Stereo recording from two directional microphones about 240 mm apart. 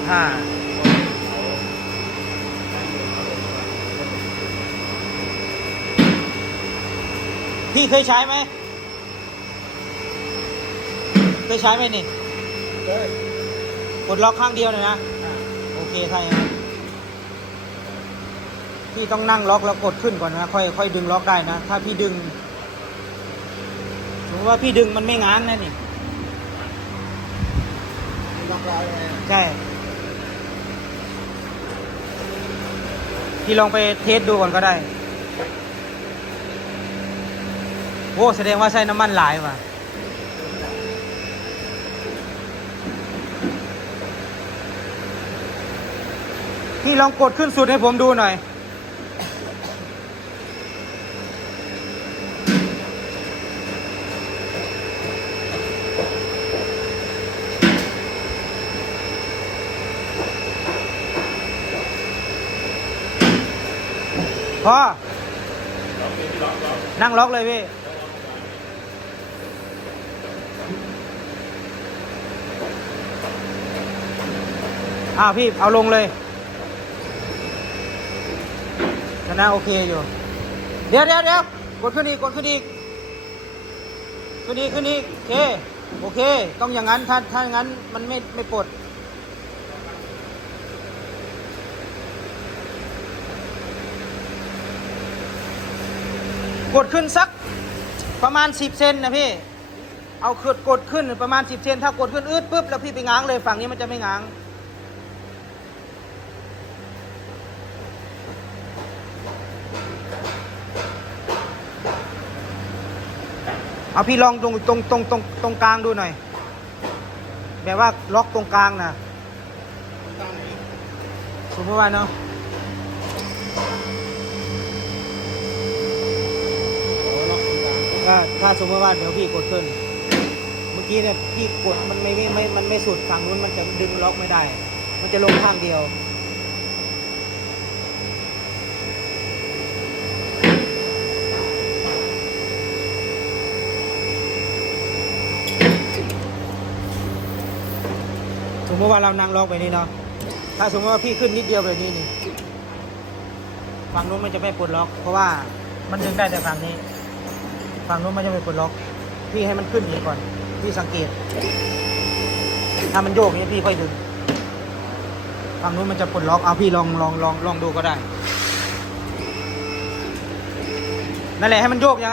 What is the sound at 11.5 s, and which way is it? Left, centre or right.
A man's voice, centre.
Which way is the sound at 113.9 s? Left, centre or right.
Centre.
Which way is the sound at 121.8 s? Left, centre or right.
Centre.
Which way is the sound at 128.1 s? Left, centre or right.
Right.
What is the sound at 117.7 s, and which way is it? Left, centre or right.
A man's voice, centre.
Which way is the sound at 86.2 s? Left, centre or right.
Right.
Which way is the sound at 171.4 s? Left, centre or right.
Centre.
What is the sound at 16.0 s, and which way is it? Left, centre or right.
A man's voice, centre.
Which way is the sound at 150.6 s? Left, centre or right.
Right.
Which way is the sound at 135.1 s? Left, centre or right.
Right.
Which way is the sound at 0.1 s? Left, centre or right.
Centre.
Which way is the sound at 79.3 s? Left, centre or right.
Centre.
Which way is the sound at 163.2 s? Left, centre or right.
Right.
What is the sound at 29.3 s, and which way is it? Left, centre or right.
Speech, centre.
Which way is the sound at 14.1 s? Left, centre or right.
Right.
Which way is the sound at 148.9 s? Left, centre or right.
Right.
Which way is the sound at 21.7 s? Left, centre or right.
Centre.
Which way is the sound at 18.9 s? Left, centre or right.
Centre.